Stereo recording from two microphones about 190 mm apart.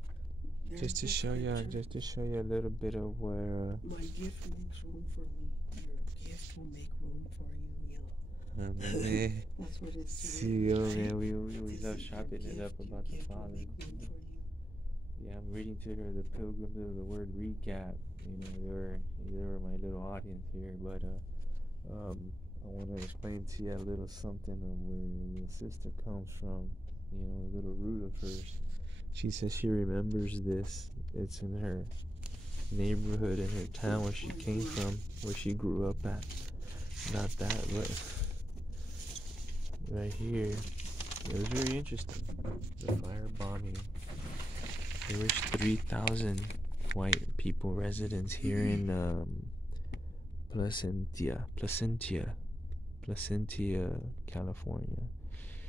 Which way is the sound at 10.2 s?
35° right (ahead or behind).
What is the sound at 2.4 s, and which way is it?
Speech, 5° left (ahead or behind).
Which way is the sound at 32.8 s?
Centre (ahead or behind).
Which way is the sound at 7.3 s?
60° left (ahead or behind).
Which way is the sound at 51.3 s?
10° left (ahead or behind).